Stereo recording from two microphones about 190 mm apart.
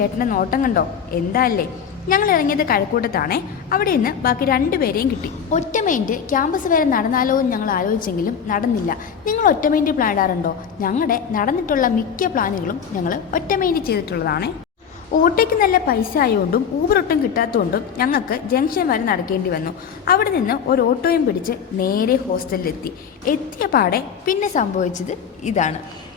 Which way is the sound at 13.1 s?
45° left (ahead or behind).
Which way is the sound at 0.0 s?
45° left (ahead or behind).